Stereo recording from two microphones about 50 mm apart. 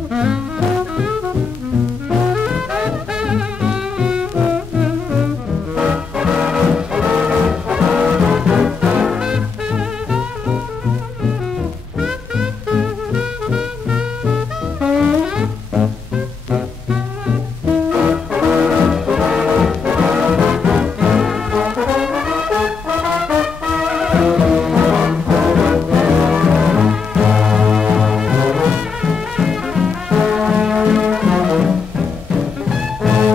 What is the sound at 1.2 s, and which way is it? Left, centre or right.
Music, right.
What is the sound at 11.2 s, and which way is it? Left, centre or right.
Music, centre.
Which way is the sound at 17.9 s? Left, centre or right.
Centre.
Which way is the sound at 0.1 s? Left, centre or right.
Centre.